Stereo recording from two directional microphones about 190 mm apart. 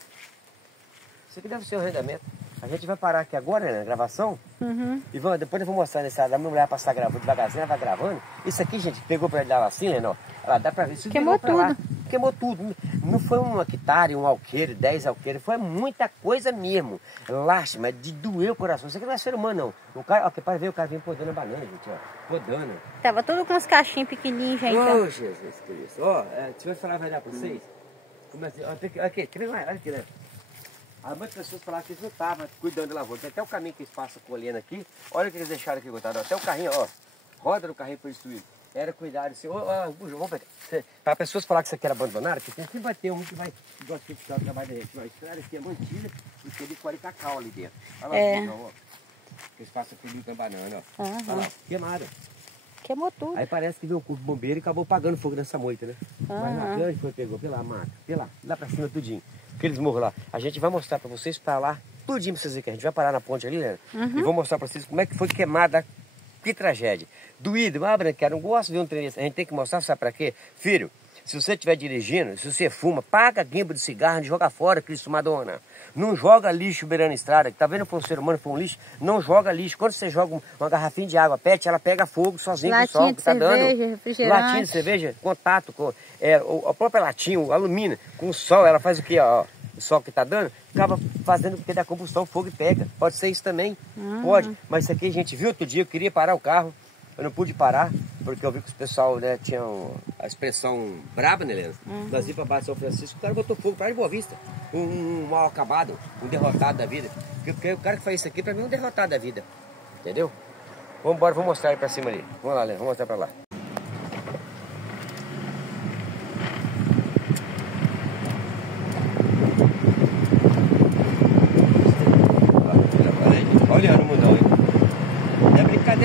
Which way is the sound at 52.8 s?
15° right (ahead or behind).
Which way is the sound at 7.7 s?
Centre (ahead or behind).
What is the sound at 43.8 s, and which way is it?
Speech, 10° left (ahead or behind).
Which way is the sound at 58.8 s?
5° right (ahead or behind).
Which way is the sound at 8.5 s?
20° right (ahead or behind).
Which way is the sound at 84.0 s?
20° right (ahead or behind).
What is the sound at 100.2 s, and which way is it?
A man's voice, 55° right (ahead or behind).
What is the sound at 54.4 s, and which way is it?
Speech, 50° right (ahead or behind).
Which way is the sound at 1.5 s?
20° right (ahead or behind).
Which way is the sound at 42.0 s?
20° right (ahead or behind).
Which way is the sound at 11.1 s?
5° right (ahead or behind).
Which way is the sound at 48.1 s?
15° right (ahead or behind).